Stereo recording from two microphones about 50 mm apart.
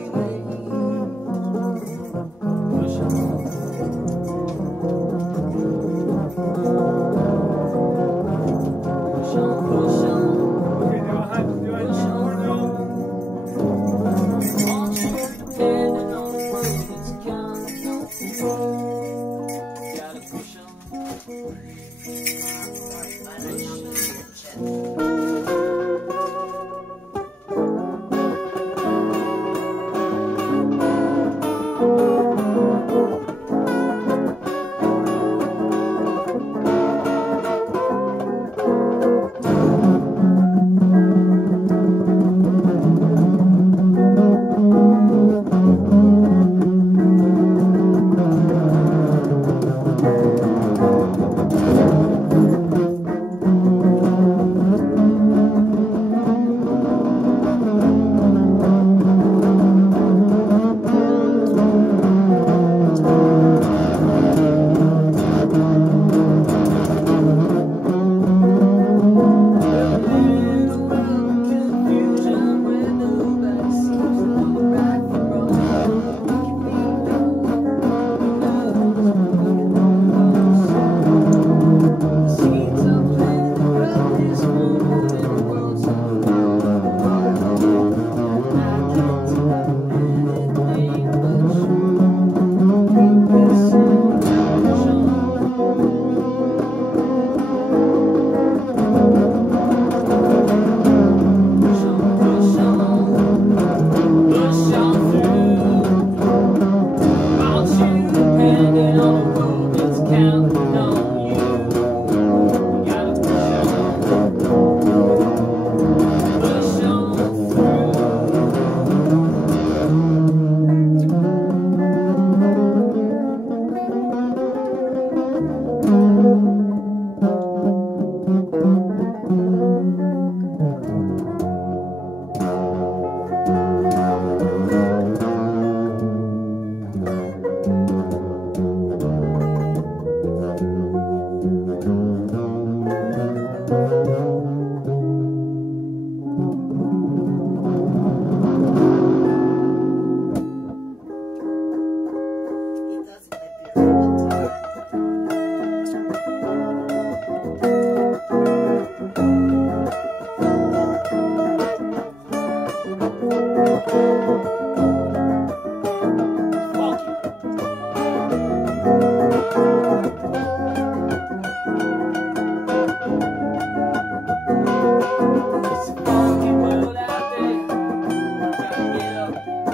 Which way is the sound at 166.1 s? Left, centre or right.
Centre.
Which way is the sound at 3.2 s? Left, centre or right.
Centre.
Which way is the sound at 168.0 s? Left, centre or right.
Centre.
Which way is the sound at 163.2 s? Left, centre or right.
Centre.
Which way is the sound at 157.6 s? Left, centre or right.
Centre.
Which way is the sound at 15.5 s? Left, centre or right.
Right.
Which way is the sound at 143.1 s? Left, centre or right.
Centre.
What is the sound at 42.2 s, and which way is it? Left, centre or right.
Music, centre.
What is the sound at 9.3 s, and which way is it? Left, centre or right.
Music, centre.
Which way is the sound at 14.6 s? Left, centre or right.
Right.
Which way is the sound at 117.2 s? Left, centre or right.
Centre.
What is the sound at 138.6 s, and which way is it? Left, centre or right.
Music, centre.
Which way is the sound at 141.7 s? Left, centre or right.
Left.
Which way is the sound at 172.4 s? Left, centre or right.
Centre.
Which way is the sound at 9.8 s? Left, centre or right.
Right.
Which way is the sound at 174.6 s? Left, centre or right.
Left.